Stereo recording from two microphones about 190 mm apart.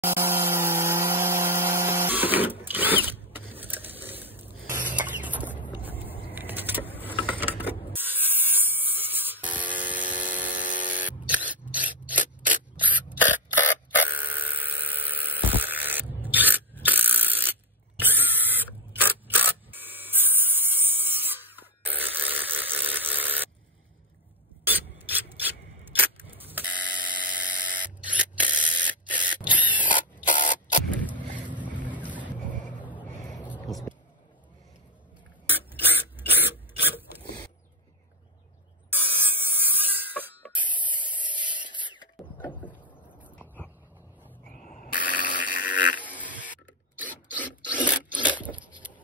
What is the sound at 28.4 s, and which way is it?
Printer, 45° left (ahead or behind).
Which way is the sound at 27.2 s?
45° left (ahead or behind).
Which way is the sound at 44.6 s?
45° left (ahead or behind).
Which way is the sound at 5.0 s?
10° right (ahead or behind).